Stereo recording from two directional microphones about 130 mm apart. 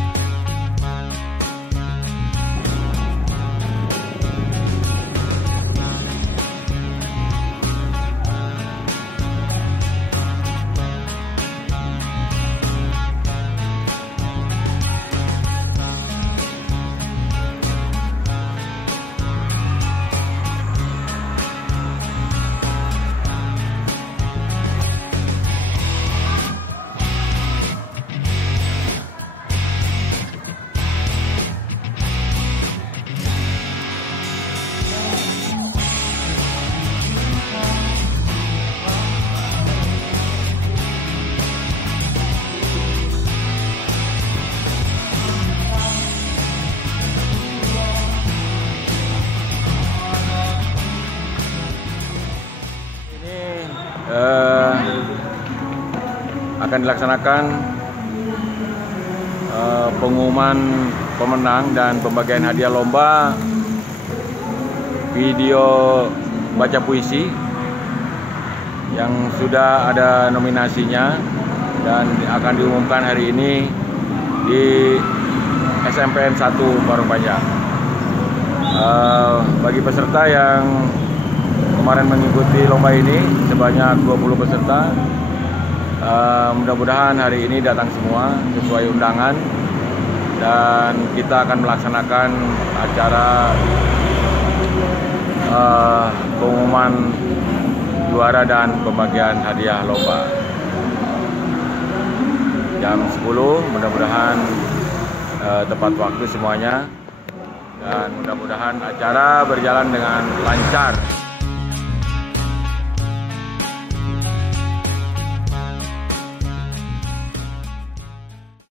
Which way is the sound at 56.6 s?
15° right (ahead or behind).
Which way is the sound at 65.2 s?
15° right (ahead or behind).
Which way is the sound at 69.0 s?
20° right (ahead or behind).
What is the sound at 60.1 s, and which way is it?
Speech, 15° right (ahead or behind).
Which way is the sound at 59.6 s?
30° right (ahead or behind).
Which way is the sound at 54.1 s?
20° right (ahead or behind).